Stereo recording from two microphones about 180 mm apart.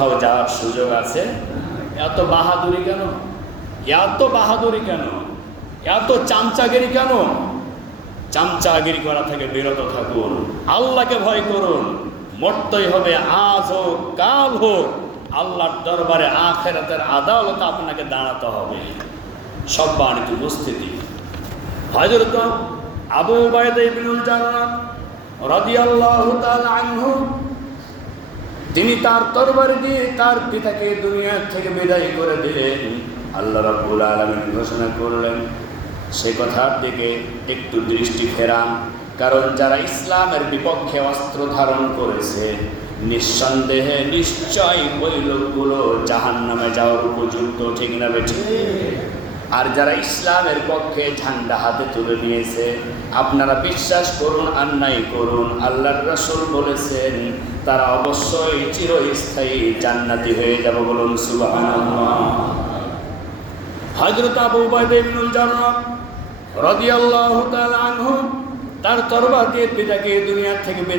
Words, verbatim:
যাওয়ার সুযোগ আছে। এত বাহাদুরি কেন, এত বাহাদুরি কেন, এত চামচাগিরি কেন? চামচাগিরি করা থেকে বিরত থাকুন, আল্লাহকে ভয় করুন। মরতেই হবে, আজ হোক কাল হোক, আল্লাহর দরবারে আখিরাতের আদালতে আপনাকে দাঁড়াতে হবে। সম্মানিত উপস্থিতি, হযরত আবু উবাইদা ইবনুল জাররাহ রাদিয়াল্লাহু তাআলা আনহু তিনি তার তরবারি দিয়ে তার পিতাকে দুনিয়া থেকে বিদায় করে দিলেন। আল্লাহ রাব্বুল আলামিন ঘোষণা করলেন, সে কথার দিকে একটু দৃষ্টি ফেরান, কারণ যারা ইসলামের বিপক্ষে অস্ত্র ধারণ করেছে নিঃসন্দেহে নিশ্চয় ওই লোকগুলো জাহান্নামে যাওয়ার উপযুক্ত, ঠিক না বেঠিক? আর যারা ইসলামের পক্ষে ঝান্ডা হাতে তুলে নিয়েছে, আপনারা বিশ্বাস করুন আর নাই করুন, আল্লাহর রাসূল বলেছেন তারা অবশ্যই চিরস্থায়ী জান্নাতি হয়ে যাবে। বলুন সুবহানাল্লাহ। হযরত আবু উবাইদা ইবনুল জাররাহ রাদিয়াল্লাহু তাআলা আনহু তার তরবারি দিয়ে পিতাকে দুনিয়া থেকে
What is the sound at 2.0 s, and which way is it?
A man's voice, 40° left (ahead or behind).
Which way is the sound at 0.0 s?
35° left (ahead or behind).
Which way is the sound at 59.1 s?
25° left (ahead or behind).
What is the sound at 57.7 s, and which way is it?
A man's voice, 25° left (ahead or behind).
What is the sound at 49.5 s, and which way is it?
A man's voice, 25° left (ahead or behind).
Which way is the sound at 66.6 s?
30° left (ahead or behind).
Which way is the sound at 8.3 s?
35° left (ahead or behind).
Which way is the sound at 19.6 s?
35° left (ahead or behind).